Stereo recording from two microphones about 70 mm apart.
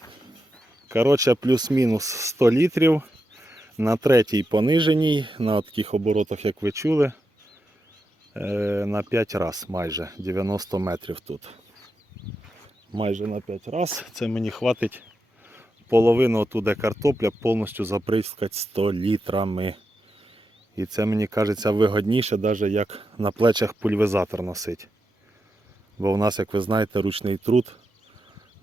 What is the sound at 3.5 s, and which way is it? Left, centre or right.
Speech, right.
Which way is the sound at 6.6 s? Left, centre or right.
Right.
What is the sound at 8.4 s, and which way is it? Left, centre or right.
Speech, right.